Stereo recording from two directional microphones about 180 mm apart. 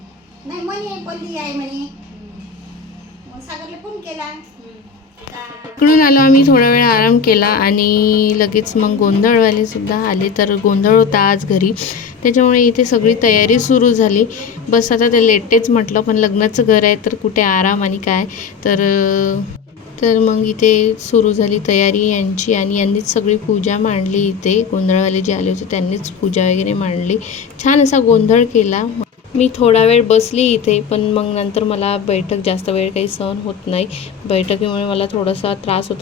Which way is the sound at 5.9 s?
50° left (ahead or behind).